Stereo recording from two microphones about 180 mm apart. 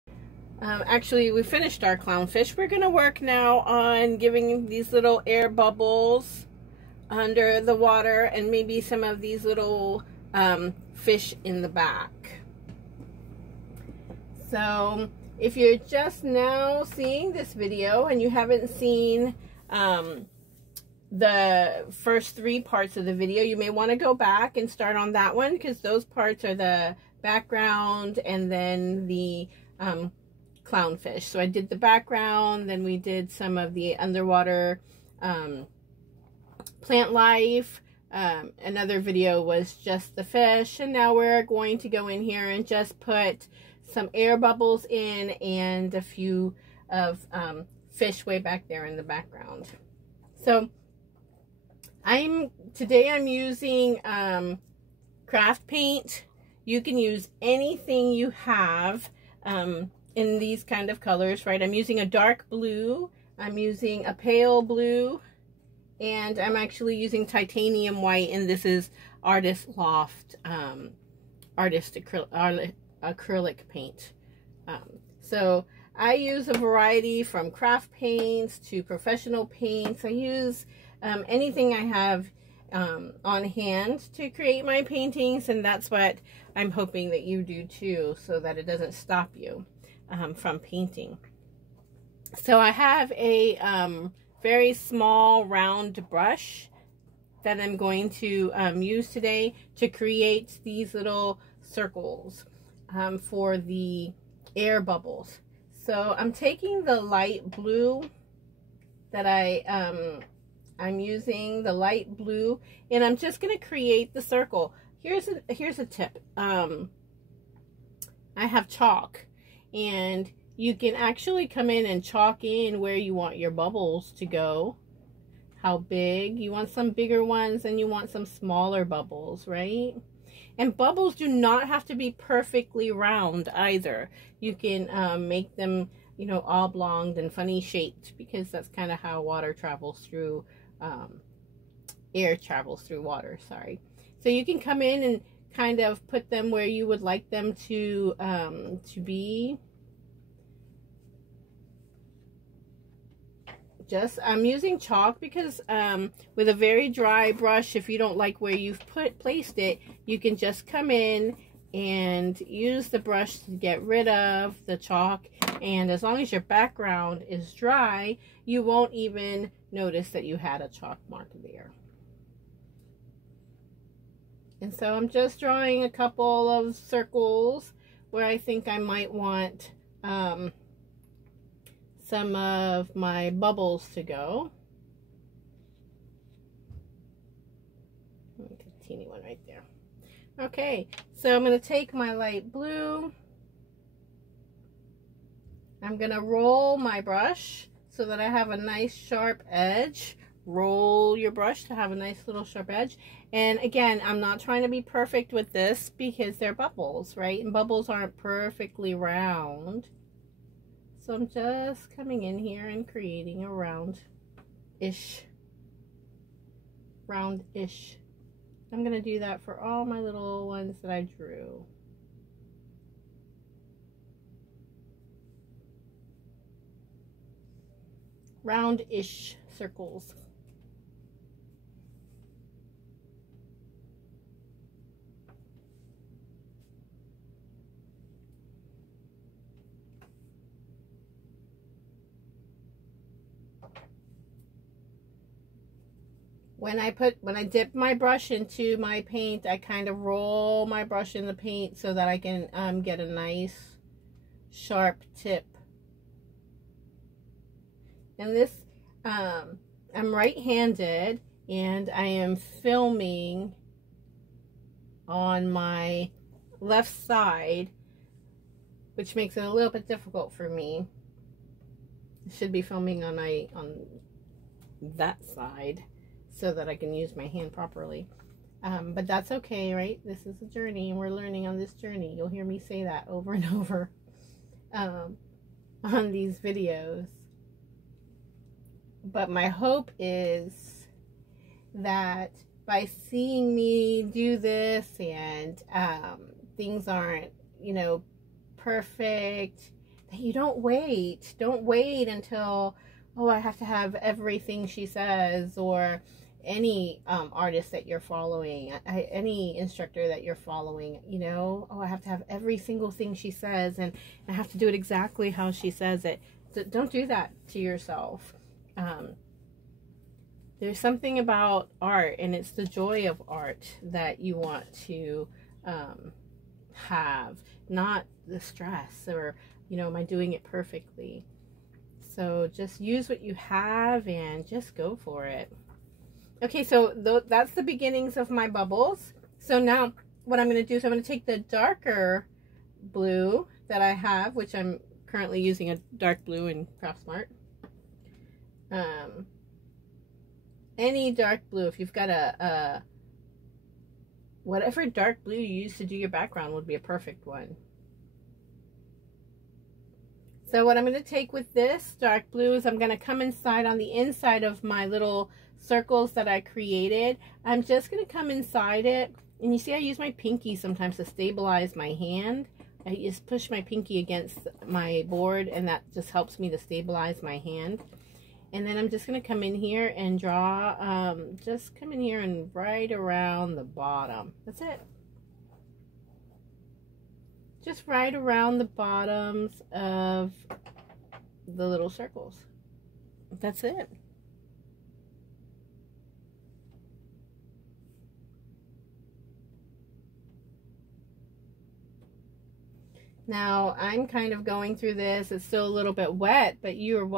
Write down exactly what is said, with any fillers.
Um, actually, we finished our clownfish. We're going to work now on giving these little air bubbles under the water and maybe some of these little um, fish in the back. So if you're just now seeing this video and you haven't seen um, the first three parts of the video, you may want to go back and start on that one, because those parts are the background and then the um, clownfish. So I did the background, then we did some of the underwater um, plant life. Um, another video was just the fish, and now we're going to go in here and just put some air bubbles in and a few of um, fish way back there in the background. So I'm today I'm using um, craft paint. You can use anything you have um, in these kind of colors, right? I'm using a dark blue, I'm using a pale blue, and I'm actually using titanium white, and this is Artist Loft um, Artist acrylic, acrylic paint. Um, so I use a variety from craft paints to professional paints. I use um, anything I have um, on hand to create my paintings, and that's what I'm hoping that you do too, so that it doesn't stop you um, from painting. So I have a um, very small round brush that I'm going to um, use today to create these little circles um, for the air bubbles. So I'm taking the light blue that I um, I'm using the light blue, and I'm just going to create the circle. Here's a here's a tip. Um, I have chalk, and you can actually come in and chalk in where you want your bubbles to go. How big? You want some bigger ones and you want some smaller bubbles, right? And bubbles do not have to be perfectly round either. You can um, make them, you know, oblong and funny shaped, because that's kind of how water travels through, um, air travels through water, sorry. So you can come in and kind of put them where you would like them to, um, to be. Just, I'm using chalk because um, with a very dry brush, if you don't like where you've put placed it, you can just come in and use the brush to get rid of the chalk. And as long as your background is dry, you won't even notice that you had a chalk mark there. And so I'm just drawing a couple of circles where I think I might want um, some of my bubbles to go. A teeny one right there. Okay, so I'm going to take my light blue. I'm going to roll my brush so that I have a nice sharp edge. Roll your brush to have a nice little sharp edge. And again, I'm not trying to be perfect with this because they're bubbles, right? And bubbles aren't perfectly round. So I'm just coming in here and creating a round-ish, round-ish. I'm going to do that for all my little ones that I drew. round-ish circles. When I put, when I dip my brush into my paint, I kind of roll my brush in the paint so that I can um, get a nice sharp tip. And this, um, I'm right-handed and I am filming on my left side, which makes it a little bit difficult for me. I should be filming on my, on that side, so that I can use my hand properly. Um, but that's okay, right? This is a journey, and we're learning on this journey. You'll hear me say that over and over um, on these videos. But my hope is that by seeing me do this, and um, things aren't, you know, perfect, that you don't wait. Don't wait until, oh, I have to have everything she says, or any um, artist that you're following, I, any instructor that you're following, you know, oh, I have to have every single thing she says, and I have to do it exactly how she says it. So don't do that to yourself. Um, there's something about art, and it's the joy of art that you want to um, have, not the stress or, you know, am I doing it perfectly? So just use what you have and just go for it. Okay, so th that's the beginnings of my bubbles. So now what I'm going to do is I'm going to take the darker blue that I have, which I'm currently using a dark blue in Craftsmart. Um, any dark blue, if you've got a, a, whatever dark blue you use to do your background would be a perfect one. So what I'm going to take with this dark blue is I'm going to come inside on the inside of my little circles that I created. I'm just going to come inside it, and you see I use my pinky sometimes to stabilize my hand. I just push my pinky against my board, and that just helps me to stabilize my hand. And then I'm just going to come in here and draw, um, just come in here and right around the bottom. That's it. Just right around the bottoms of the little circles. That's it. Now, I'm kind of going through this. It's still a little bit wet, but you are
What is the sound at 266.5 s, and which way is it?
Speech, 50° right (ahead or behind).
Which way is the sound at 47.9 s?
45° right (ahead or behind).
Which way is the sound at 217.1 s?
45° right (ahead or behind).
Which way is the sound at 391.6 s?
40° right (ahead or behind).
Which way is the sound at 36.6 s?
50° right (ahead or behind).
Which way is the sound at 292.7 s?
45° right (ahead or behind).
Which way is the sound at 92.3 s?
50° right (ahead or behind).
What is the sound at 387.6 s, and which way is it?
Speech, 50° right (ahead or behind).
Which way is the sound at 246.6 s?
45° right (ahead or behind).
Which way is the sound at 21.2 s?
40° right (ahead or behind).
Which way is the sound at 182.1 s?
40° right (ahead or behind).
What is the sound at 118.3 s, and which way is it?
Speech, 50° right (ahead or behind).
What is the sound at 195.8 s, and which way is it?
A woman's voice, 50° right (ahead or behind).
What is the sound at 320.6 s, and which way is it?
Speech, 50° right (ahead or behind).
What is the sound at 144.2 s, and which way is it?
Speech, 45° right (ahead or behind).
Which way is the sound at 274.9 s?
55° right (ahead or behind).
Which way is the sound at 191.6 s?
45° right (ahead or behind).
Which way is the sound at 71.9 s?
55° right (ahead or behind).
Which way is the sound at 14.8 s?
40° right (ahead or behind).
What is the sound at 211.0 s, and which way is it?
A woman's voice, 40° right (ahead or behind).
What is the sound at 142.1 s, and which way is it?
Speech, 45° right (ahead or behind).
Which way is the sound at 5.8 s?
60° right (ahead or behind).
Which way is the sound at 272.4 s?
50° right (ahead or behind).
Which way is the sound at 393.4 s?
55° right (ahead or behind).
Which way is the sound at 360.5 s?
45° right (ahead or behind).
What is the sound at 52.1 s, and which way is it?
Speech, 45° right (ahead or behind).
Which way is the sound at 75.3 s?
55° right (ahead or behind).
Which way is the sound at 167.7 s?
40° right (ahead or behind).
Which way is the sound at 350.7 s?
50° right (ahead or behind).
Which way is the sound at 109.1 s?
50° right (ahead or behind).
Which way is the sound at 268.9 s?
45° right (ahead or behind).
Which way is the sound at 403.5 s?
50° right (ahead or behind).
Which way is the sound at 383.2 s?
40° right (ahead or behind).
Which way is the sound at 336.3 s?
50° right (ahead or behind).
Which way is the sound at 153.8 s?
50° right (ahead or behind).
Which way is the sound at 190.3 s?
45° right (ahead or behind).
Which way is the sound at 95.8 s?
50° right (ahead or behind).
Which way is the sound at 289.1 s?
35° right (ahead or behind).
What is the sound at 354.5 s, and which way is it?
A woman's voice, 50° right (ahead or behind).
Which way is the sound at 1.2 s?
55° right (ahead or behind).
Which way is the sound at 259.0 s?
50° right (ahead or behind).